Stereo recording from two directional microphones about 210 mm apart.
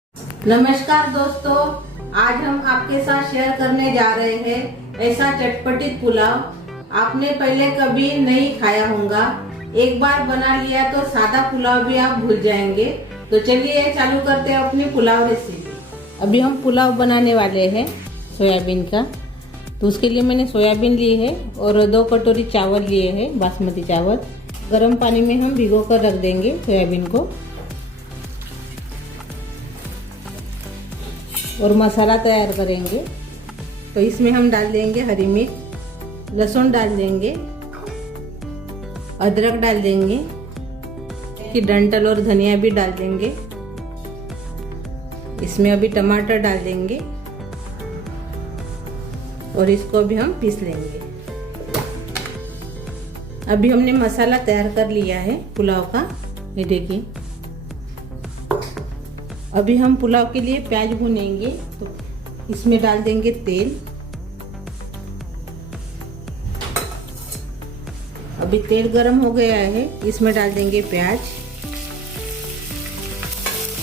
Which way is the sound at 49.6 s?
45° right (ahead or behind).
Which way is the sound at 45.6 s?
40° right (ahead or behind).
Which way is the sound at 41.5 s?
40° right (ahead or behind).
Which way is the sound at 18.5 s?
25° left (ahead or behind).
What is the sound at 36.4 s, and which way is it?
Speech, 35° right (ahead or behind).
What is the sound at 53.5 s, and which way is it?
A woman's voice, 40° right (ahead or behind).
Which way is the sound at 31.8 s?
25° left (ahead or behind).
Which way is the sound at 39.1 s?
30° right (ahead or behind).